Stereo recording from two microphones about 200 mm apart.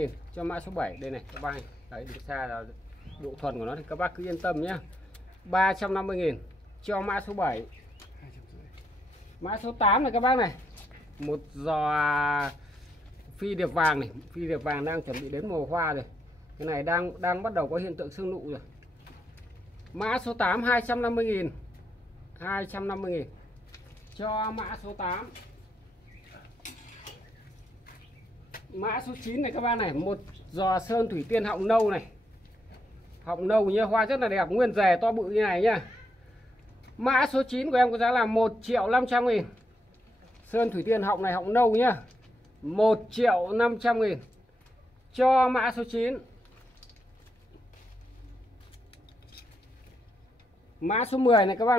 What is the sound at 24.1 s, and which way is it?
A woman's voice, 25° left (ahead or behind).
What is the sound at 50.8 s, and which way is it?
Speech, 30° left (ahead or behind).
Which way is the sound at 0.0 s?
5° left (ahead or behind).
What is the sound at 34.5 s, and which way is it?
Speech, centre (ahead or behind).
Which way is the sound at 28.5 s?
45° left (ahead or behind).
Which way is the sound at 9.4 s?
30° left (ahead or behind).